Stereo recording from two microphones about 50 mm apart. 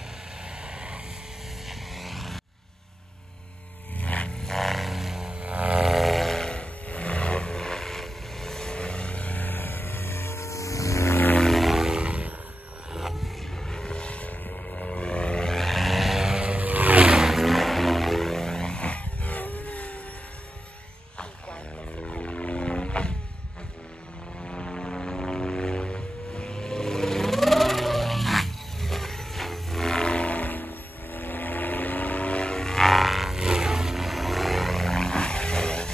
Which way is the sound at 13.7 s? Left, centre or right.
Centre.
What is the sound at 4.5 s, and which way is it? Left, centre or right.
Vehicle, centre.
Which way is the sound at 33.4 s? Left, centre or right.
Centre.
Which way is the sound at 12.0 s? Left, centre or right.
Right.